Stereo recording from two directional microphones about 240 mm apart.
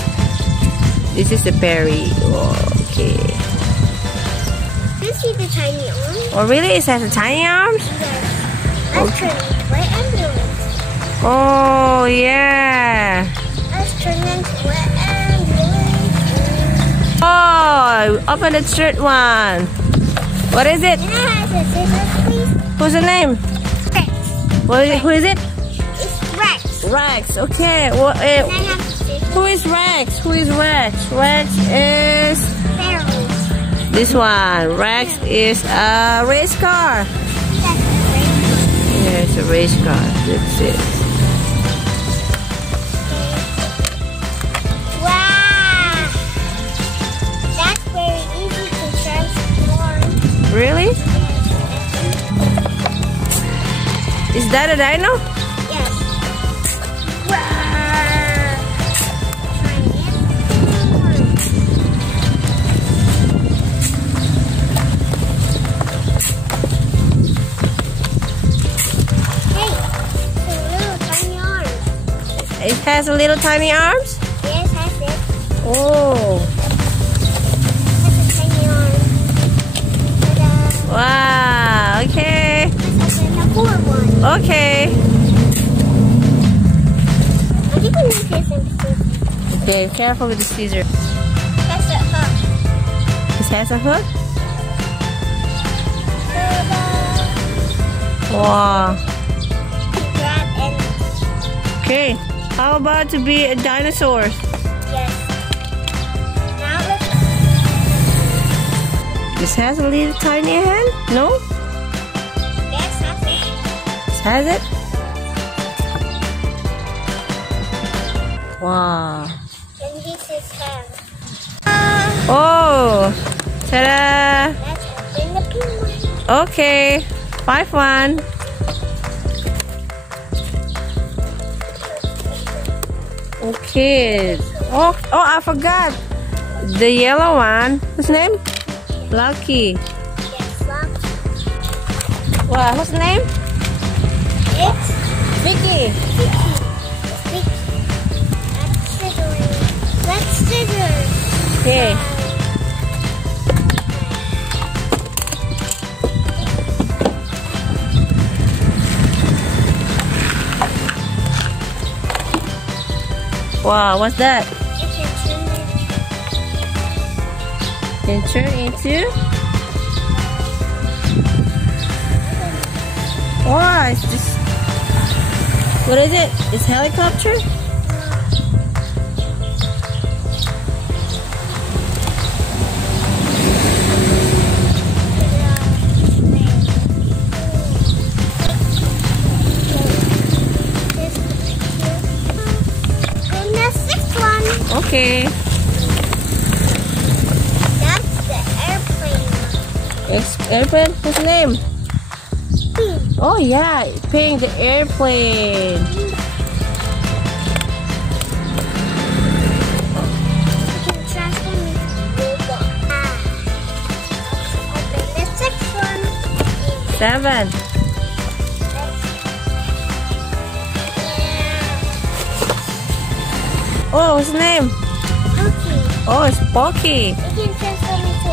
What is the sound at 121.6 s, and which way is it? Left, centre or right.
Music, centre.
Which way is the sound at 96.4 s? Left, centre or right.
Centre.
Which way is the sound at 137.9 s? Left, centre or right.
Centre.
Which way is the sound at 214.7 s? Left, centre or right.
Centre.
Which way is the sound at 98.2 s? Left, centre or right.
Centre.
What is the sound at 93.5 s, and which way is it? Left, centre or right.
Speech, centre.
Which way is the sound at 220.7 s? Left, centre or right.
Centre.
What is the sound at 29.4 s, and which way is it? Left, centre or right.
Speech, left.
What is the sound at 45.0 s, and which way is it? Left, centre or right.
Music, centre.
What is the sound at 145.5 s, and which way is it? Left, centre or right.
Speech, centre.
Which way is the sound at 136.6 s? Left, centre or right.
Centre.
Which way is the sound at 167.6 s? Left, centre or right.
Centre.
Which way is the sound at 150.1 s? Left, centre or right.
Centre.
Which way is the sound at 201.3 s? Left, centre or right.
Centre.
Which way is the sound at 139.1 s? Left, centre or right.
Left.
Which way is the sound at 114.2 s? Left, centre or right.
Centre.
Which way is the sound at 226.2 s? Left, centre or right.
Centre.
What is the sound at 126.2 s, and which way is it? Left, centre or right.
Speech, centre.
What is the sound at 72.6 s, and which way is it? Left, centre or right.
Speech, centre.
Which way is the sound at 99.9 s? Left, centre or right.
Centre.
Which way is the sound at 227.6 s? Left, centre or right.
Centre.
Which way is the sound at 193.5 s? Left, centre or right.
Centre.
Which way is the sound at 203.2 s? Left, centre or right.
Centre.